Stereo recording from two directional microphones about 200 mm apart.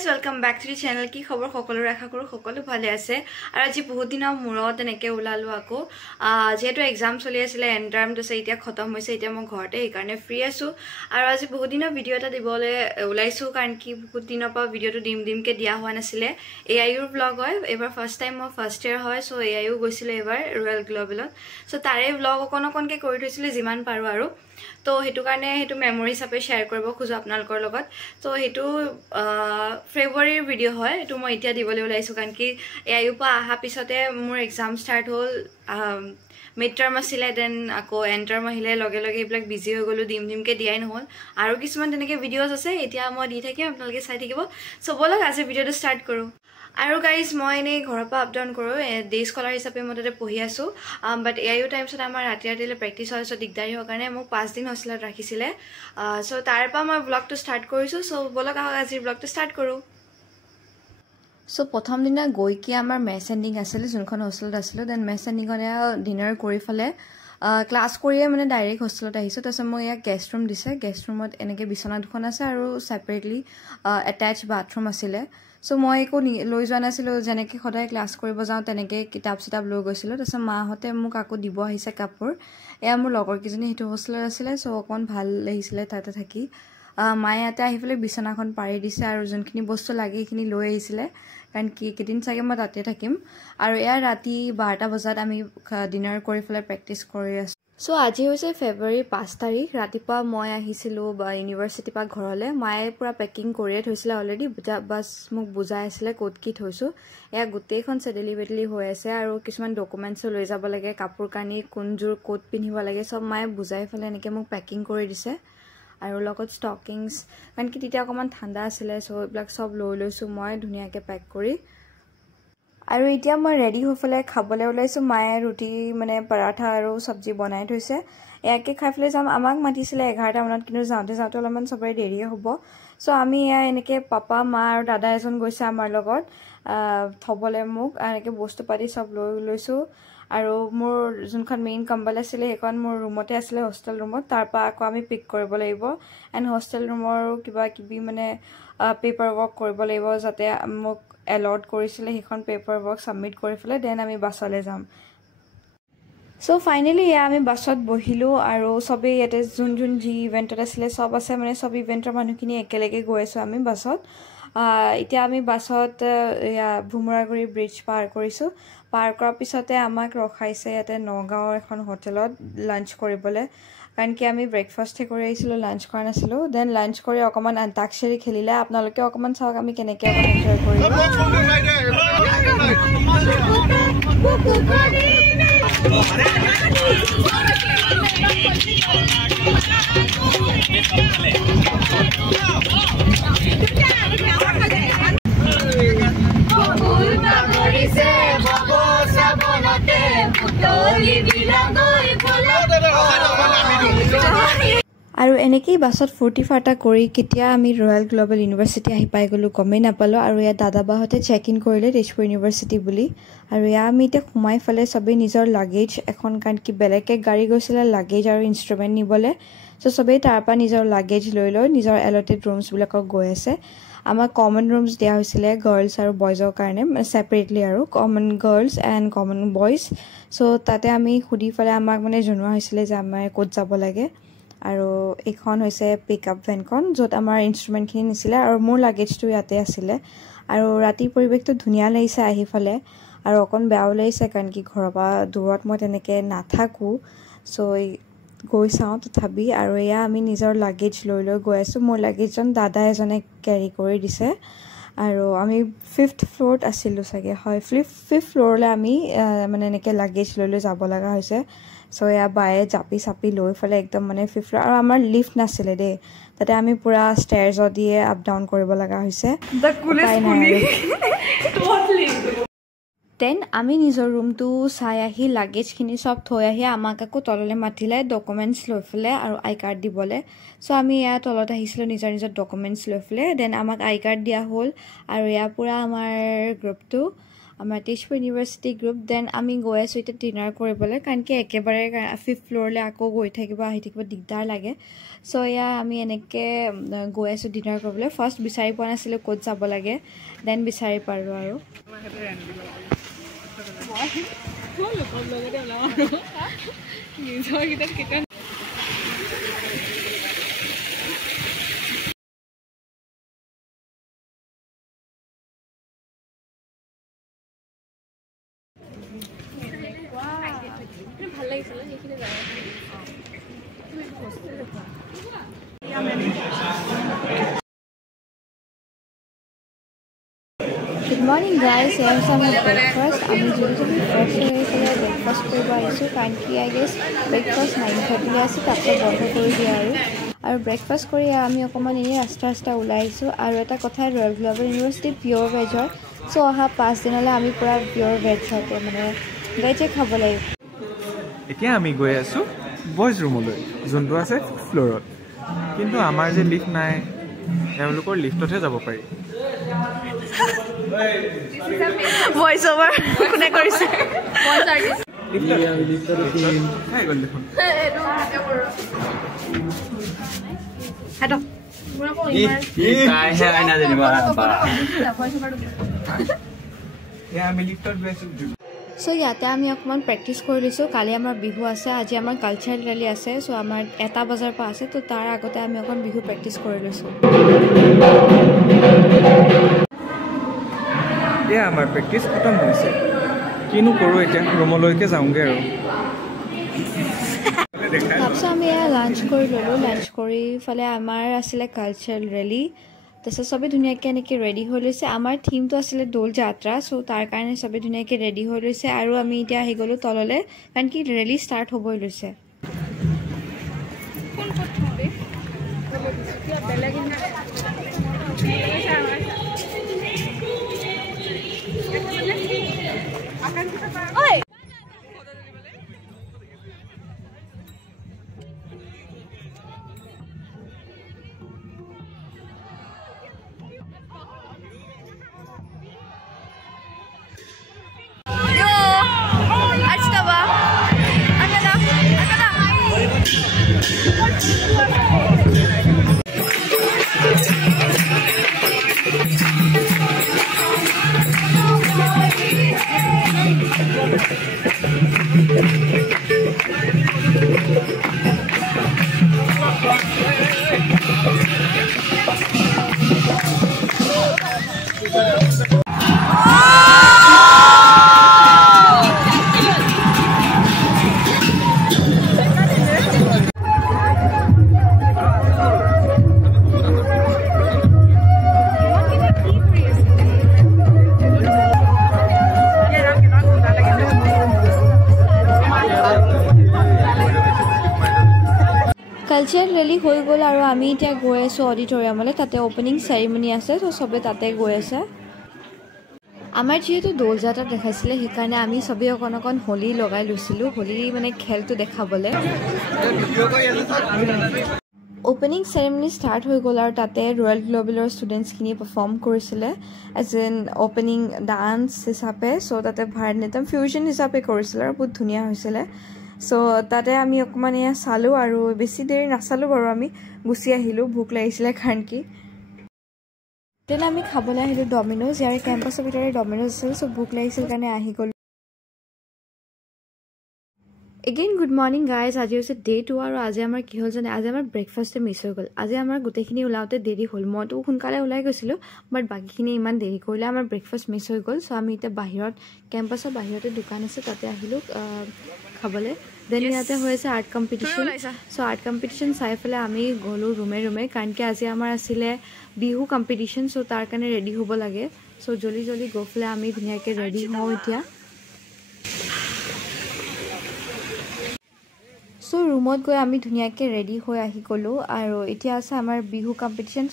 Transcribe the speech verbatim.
Welcome back to channel की खबर सकलोर आशा करूँ सकलो भाले आछे और आज बहुत दिन मूरत एनेके ओलालो आको जेहेतु एग्जाम चलि आछिले एन्ट्राम तो इतना खतम होइसे इतना मैं घरते हेकारणे फ्री आसो और आज बहुत दिन भिडिओ एटा दिबले ओलाइसो कारण कि बहुत दिन पा भिडिओ दिम दिम के दिया हुआ नासिले एआईयूर ब्लॉग है एबार फर्स्ट टाइम मैं फर्स्ट इयर है सो एआईयू गइसिले एबार रॉयल ग्लोबलत सो तारे ब्लॉग अकन अकनके करि थैसिले जिमान पारो आरो तो हेतु कारणे हेतु मेमोरी हिसाबे शेयर करब खोजो आपनालोকৰ লগত तो हेतु फेब्रुवारीर भिडिओ है हेतु मैं इতিয়া दिबले ओलाइसो कारण कि एआईयू पा आहा पिछते मोर exam start whole mid term आছিলে then आको एंड टार्म আহিলে लगे लगे इब्लाक बिजी हो गलो दिम दिम के दियाई নহল আৰু কিছুমান তেনেকে ভিডিওস আছে এতিয়া মই দি থাকিম আপোনালোকে চাই থাকিব সো বলক আজি ভিডিওটো স্টাर्ट কৰো আৰু গাইস মই এনে ঘৰৰ পৰা আপ ডাউন কৰো ডে স্কলাৰ হিচাপে মই তাতে পঢ়ি আছো বাট এআইইউ টাইমছত আমাৰ ৰাতি ৰাতিলে প্ৰেক্টিস হয় সো দিগদাৰি হোৱাৰ কাৰণে মোক পাঁচ দিন হস্টেলত ৰাখিছিলে সো তাৰ পৰা মই ব্লগটো স্টাर्ट কৰিছো সো বলক আজি ব্লগটো স্টাर्ट কৰো सो प्रथम दिन गई कि आम maths ending आছিলে जोनखन हस्टेলত आছিলো then maths ending डिनार কৰি ফলে क्लास কৰিয়ে মানে ডাইৰেক্ট हस्टेলত আহিছো তাৰছত মই ইয়াক গেষ্ট ৰুম দিছে গেষ্ট ৰুমত এনেকে বিছনা দুখন আছে আৰু সেপাৰেটলি অ্যাটাচ বাথৰুম আছিলে सो मैं एको লৈ যোৱা নাছিলো যেনেকে সদায় ক্লাস কৰিব যাও তেনেকে কিতাপ চিতাপ লৈ গৈছিলো তাৰছত মাহতে মোক আকো দিব আহিছে কাপোৰ এয়া মোৰ লগৰ কিজনী হেতু हस्टेলত আছিলে सो অকন ভাল লাগিছিলে তাতে থাকি माये आते आहि फले बिछनाखन पारि दिसे आरो जोनखिनि बस्तु लागे एखिनि লৈ আহিছিলে কাৰণ কি কেদিন চাগে মই তাতে থাকিম আৰু এয়া ৰাতি বাৰটা বজাত আমি ডিনাৰ কৰি ফলে প্ৰেক্টিস কৰি আছো सो आज হৈছে ফেব্ৰুৱাৰী পাঁচ তাৰিখ ৰাতিপুৱা মই আহিছিলো বা ইউনিভাৰ্সিটি পা ঘৰলে মায়ে পুৰা পেকিং কৰিয়ে থৈছিলে অলৰেডি বাস মোক বুজাই আছিলে কোড কি থৈছো এয়া গুটেখন সেডেলি বেডলি হৈ আছে আৰু কিছুমান ডকুমেন্টছ লৈ যাব লাগে কাপোৰ কানি কোনজুৰ কোড পিনিব লাগে সব মায়ে বুজাই ফলে এনেকে মোক পেকিং কৰি দিছে আৰু লগত স্টকিংস কাৰণ কি তেতিয়া অকমান ঠাণ্ডা আছিলে সো এইবিলাক সব লৈ লৈছো মই ধুনিয়াকে পেক কৰি আৰু এতিয়া মই ৰেডি হৈ ফলে খাবলৈ ওলাইছো মায়ে ৰুটি মানে পৰাঠা আৰু সবজি বনাই থৈছে একে খাইফলে যাম আমাক মাতিছিলে এঘাৰটা মানত কিন্তু যাওঁতে যাওঁতে অলপমান সবৰে দেৰি হ'ব সো আমি এয়া এনেকে পাপা মা আৰু দাদা এজন গৈছে আমাৰ লগত থবলে মোক এনেকে বস্তু পাতি সব লৈ লৈছো আৰু মোৰ যোনখন মেইন কম্বল আছিল হেখন মোৰ ৰুমতে আছিল হোস্টেল ৰুমত তাৰপা আকৌ আমি পিক কৰিব লাগিব এন্ড হোস্টেল ৰুমৰ কিবা কিবি মানে পেপাৰ ওয়াৰ্ক কৰিব লাগিব যাতে মোক এলট কৰিছিল হেখন পেপাৰ ওয়াৰ্ক সাবমিট কৰি ফলে দেন আমি বাছলে যাম সো ফাইনালি আমি বাছত বহিলোঁ আৰু সবেই ইয়াতে যোন যোন যি ইভেণ্টত আছিলে সব আছে মানে সব ইভেণ্টৰ মানুহখিনি একেলগে গৈ আছোঁ আমি বাছত এতিয়া আমি বাছত ভুমৰাগুৰি ব্ৰিজ পাৰ কৰিছোঁ পাৰ কৰাৰ পিছতে আমাক ৰখাইছে ইয়াতে নগাঁৱৰ এখন হোটেলত লাঞ্চ কৰিবলৈ কাৰণ কি আমি ব্ৰেকফাষ্টে কৰি আহিছিলোঁ লাঞ্চ কৰা নাছিলোঁ দেন লাঞ্চ কৰি অকণমান আন্তাক্ষৰী খেলিলে আপোনালোকে অকণমান চাওক আমি কেনেকৈ অকণ এনজয় কৰিলোঁ আৰু এনেকেই বাছত ফূৰ্তি ফাৰ্তা কৰি কেতিয়া আমি ৰয়েল গ্লোবেল ইউনিভাৰ্চিটি আহি পাই গ'লোঁ গমেই নাপালোঁ আৰু ইয়াত দাদাবাহঁতে চেক ইন কৰিলে তেজপুৰ ইউনিভাৰ্চিটি বুলি আৰু ইয়াত আমি এতিয়া সোমাই ফালে চবেই নিজৰ লাগেজ এখন কাৰণ কি বেলেগে গাড়ী গৈছিলে লাগেজ আৰু ইনষ্ট্ৰুমেণ্ট নিবলৈ চ' চবেই তাৰ পৰা নিজৰ লাগেজ লৈ লৈ নিজৰ এলটেড ৰুমছবিলাকক গৈ আছে আমাক কমন ৰুমছ দিয়া হৈছিলে গাৰ্লছ আৰু বয়জৰ কাৰণে ছেপাৰেটলি আৰু common girls and common boys চ' তাতে আমি সুধি ফালে আমাক মানে জনোৱা হৈছিলে যে আমাৰ ক'ত যাব লাগে আৰু এইখন হৈছে পিকআপ ভেনখন য'ত আমাৰ ইনষ্ট্ৰুমেণ্টখিনি নিছিলে আৰু মোৰ লাগেজটো ইয়াতে আছিলে আৰু ৰাতিৰ পৰিৱেশটো ধুনীয়া লাগিছে আহি ফালে আৰু অকণ বেয়াও লাগিছে কাৰণ কি ঘৰৰ পৰা দূৰত মই তেনেকৈ নাথাকোঁ চ' গৈ চাওঁ তথাপি আৰু এয়া আমি নিজৰ লাগেজ লৈ লৈ গৈ আছোঁ মোৰ লাগেজজন দাদা এজনে কেৰি কৰি দিছে আৰু আমি ফিফ্থ ফ্ল'ৰত আছিলোঁ চাগে হয় ফিফ্থ ফিফ্থ ফ্ল'ৰলৈ আমি মানে এনেকৈ লাগেজ লৈ লৈ যাব লগা হৈছে চ' এয়া বায়ে জাপি চাপি লৈ ফালে একদম মানে ফিফ্থ ফ্ল'ৰ আৰু আমাৰ লিফ্ট নাছিলে দেই তাতে আমি পূৰা ষ্টেয়াৰ্ছত দিয়ে আপ ডাউন কৰিব লগা হৈছে দেন আমি নিজৰ ৰুমটো চাই আহি লাগেজখিনি চব থৈ আহি আমাক আকৌ তললৈ মাতিলে ডকুমেণ্টছ লৈ পেলাই আৰু আই কাৰ্ড দিবলৈ চ' আমি ইয়াত তলত আহিছিলোঁ নিজৰ নিজৰ ডকুমেণ্টছ লৈ পেলাই দেন আমাক আই কাৰ্ড দিয়া হ'ল আৰু ইয়াৰ পৰা আমাৰ গ্ৰুপটো আমাৰ তেজপুৰ ইউনিভাৰ্চিটি গ্ৰুপ দেন আমি গৈ আছোঁ এতিয়া ডিনাৰ কৰিবলৈ কাৰণ কি একেবাৰে ফিফ্থ ফ্ল'ৰলৈ আকৌ গৈ থাকিব আহি থাকিব দিগদাৰ লাগে চ' এয়া আমি এনেকৈ গৈ আছোঁ ডিনাৰ কৰিবলৈ ফাৰ্ষ্ট বিচাৰি পোৱা নাছিলোঁ ক'ত যাব লাগে দেন বিচাৰি পালোঁ আৰু ভাল লাগিছিল সেইখিনি জায়গা তুমি বস্তু দেখো Good morning guys, I am some breakfast. I am usually fresh for breakfast korba isu currently I guess breakfast nine thirty ase tapta bondho kori dia aru aru breakfast kori ami okoman ini rasta rasta ulai isu aru eta kotha Royal Global University pure veg hor so aha five dinale ami pura pure veg hote mane veg e khabo lai এতিয়া আমি গৈ আছো boys ৰুমলৈ যোনটো আছে ফ্লোৰত কিন্তু আমাৰ যে লিফট নাই এওঁলোকৰ লিফটতহে যাব পাৰি ভয়েস ওভাৰ কোনে কৰিছে ভয়েস আৰ্টিষ্ট লিফটত খাই গল দেখোন এটো হাতে কৰ হাটো মোরা কো ইমান কাই হে না জানিবা ভয়েস ওভাৰ ইয়া আমি লিফটত গৈছো So ইয়াতে আমি অকমান প্র্যাকটিস কৰি লৈছো কালি আমাৰ বিহু আছে আজি আমাৰ কালচাৰাল ৰেলী আছে সো আমাৰ এটা বজাৰ পা আছে তো তাৰ আগতে আমি অকমান বিহু প্র্যাকটিস কৰি লৈছো এ আমাৰ প্র্যাকটিস খতম হৈছে কিনো কৰো এতিয়া ৰুমলৈকে যাওঁগে আৰু তাৰপিছত আমি লাঞ্চ কৰি ললো লাঞ্চ কৰি ফলে আমাৰ আছিলে কালচাৰাল ৰেলী तसे सबै धुनियाके এনেকে ৰেডি হৈ লৈছে আমাৰ থিম তো আছিল দোল যাত্ৰা সো তাৰ কাৰণে সबै ধুনিয়াকে ৰেডি হৈ লৈছে আৰু আমি এতিয়া আহি গলো তললে কাৰণ কি ৰেলী ষ্টাৰ্ট হ'বই লৈছে কোন কোন হবে এতিয়া বেলেগ না ওই কালচারাল ৰেলী হৈ গল আৰু আমি এতিয়া গৈ আছো অডিটৰিয়ামলৈ তাতে ওপেনিং সেৰেমনি আছে তো সবে তাতে গৈ আছে আমাৰ যেহেতু দোল যাত্ৰা দেখাইছিলে সেইকাৰণে আমি সবে অকন অকন হোলি লগাই লৈছিলো হোলি মানে খেলটো দেখাবলে ওপেনিং সেৰেমনি ষ্টাৰ্ট হৈ গল আৰু তাতে ৰয়েল গ্লোবেলৰ ষ্টুডেন্টছ খিনি পাৰফৰ্ম কৰিছিলে এজ এন ওপেনিং ডান্স হিচাপে সো তাতে ভাৰতনাট্যম ফিউজন হিচাপে কৰিছিল আৰু বহুত ধুনীয়া হৈছিল সো তাতে আমি অকমান এয়া চালো আৰু বেছি দেৰি নাচালো বাৰু আমি গুছি আহিলো ভুক লাগিছিলে কাৰণ কি তেন আমি খাবলৈ আহিলো ডমিনোজ ইয়াৰ কেম্পাছৰ ভিতৰে ডমিনোজ আছিল সো ভুক লাগিছিল কাৰণে আহি গলো Again good morning guys আজি হৈছে ডে two আৰু আজি আমাৰ কি হ'ল জানে আজি আমাৰ ব্ৰেকফাষ্ট মিছ হৈ গল আজি আমাৰ গোটেইখিনি উলাওতে দেৰি হ'ল মইতো সোনকালে উলাই গৈছিলো বাট বাকিখিনি ইমান দেৰি কৰিলে আমাৰ ব্ৰেকফাষ্ট মিছ হৈ গল সো আমি এতিয়া বাহিৰত কেম্পাছৰ বাহিৰতে দোকান আছে তাতে আহিলো খাবলে দেন ইয়াতে হৈছে art competition so art competition চাইফলে আমি গলো ৰুমে ৰুমে কাৰণ কি আজি আমাৰ আছিলে বিহু কম্পিটিশন সো তাৰ কাৰণে ৰেডি হ'ব লাগে সো জলি জলি গফলে আমি ধুনিয়াকে ৰেডি হওঁ এতিয়া সো ৰুমত গৈ আমি ধুনিয়াকে ৰেডি হৈ আহি গলো আৰু এতিয়া আছে আমাৰ বিহু কম্পিটিশন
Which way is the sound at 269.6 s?
10° left (ahead or behind).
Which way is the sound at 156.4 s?
35° left (ahead or behind).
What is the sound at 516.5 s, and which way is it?
A woman's voice, 20° left (ahead or behind).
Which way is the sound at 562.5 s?
15° left (ahead or behind).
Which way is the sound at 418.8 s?
55° left (ahead or behind).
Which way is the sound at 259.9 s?
30° left (ahead or behind).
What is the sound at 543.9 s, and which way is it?
Speech, 20° left (ahead or behind).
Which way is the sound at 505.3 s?
25° left (ahead or behind).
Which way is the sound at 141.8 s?
20° left (ahead or behind).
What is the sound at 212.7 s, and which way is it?
Speech, 35° left (ahead or behind).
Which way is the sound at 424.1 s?
10° right (ahead or behind).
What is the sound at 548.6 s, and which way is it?
Speech, 5° left (ahead or behind).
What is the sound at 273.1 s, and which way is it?
A woman's voice, 25° left (ahead or behind).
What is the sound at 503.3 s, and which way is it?
A woman's voice, 20° left (ahead or behind).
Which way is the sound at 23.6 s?
5° left (ahead or behind).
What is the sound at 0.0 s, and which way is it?
A woman's voice, centre (ahead or behind).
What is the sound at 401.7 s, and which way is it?
A woman's voice, 25° left (ahead or behind).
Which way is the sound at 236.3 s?
30° left (ahead or behind).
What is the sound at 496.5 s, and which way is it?
A woman's voice, 25° left (ahead or behind).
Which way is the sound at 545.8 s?
10° left (ahead or behind).